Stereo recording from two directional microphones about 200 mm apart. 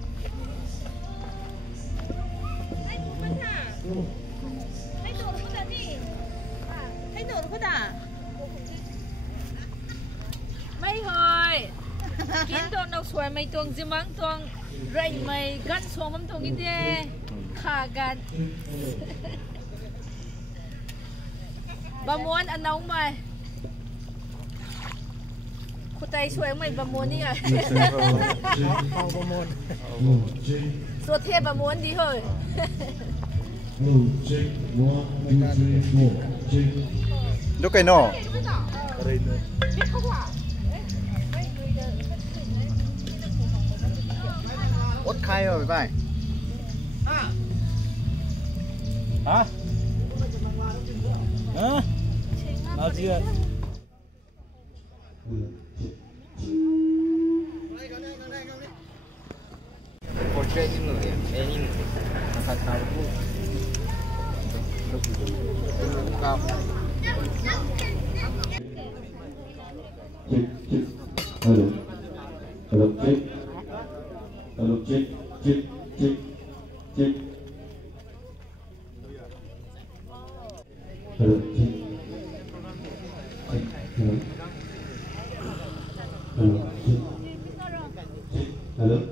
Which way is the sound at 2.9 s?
40° left (ahead or behind).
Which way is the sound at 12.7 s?
Centre (ahead or behind).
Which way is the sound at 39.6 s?
Centre (ahead or behind).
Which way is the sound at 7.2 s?
50° left (ahead or behind).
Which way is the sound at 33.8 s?
45° right (ahead or behind).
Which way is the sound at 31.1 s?
10° left (ahead or behind).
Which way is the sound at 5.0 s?
40° left (ahead or behind).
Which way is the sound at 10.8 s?
10° right (ahead or behind).